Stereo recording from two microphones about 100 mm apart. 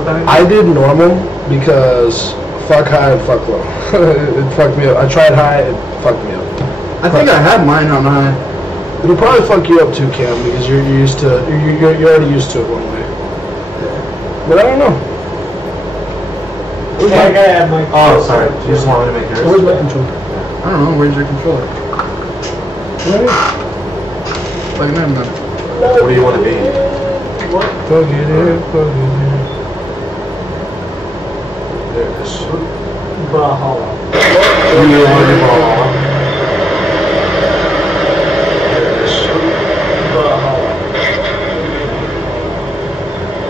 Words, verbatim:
I did normal because fuck high and fuck low. It fucked me up. I tried high, it fucked me up. I think I had mine on high. It'll probably fuck you up too, Cam, because you're used to you're you're, you're already used to it one way. Yeah. But I don't know. Yeah, I gotta have my. Oh, sorry. You just want me to make yours? Where's my controller? I don't know. Where's your controller? Right. Like that, man. What do you want to be? What? Plug it in. Plug it in. There it is. Brawlhalla. You want to Brawlhalla? There it is. Brawlhalla.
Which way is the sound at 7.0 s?
30° right (ahead or behind).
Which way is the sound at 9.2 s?
5° left (ahead or behind).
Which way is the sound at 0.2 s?
10° left (ahead or behind).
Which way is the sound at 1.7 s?
10° left (ahead or behind).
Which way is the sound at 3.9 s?
Centre (ahead or behind).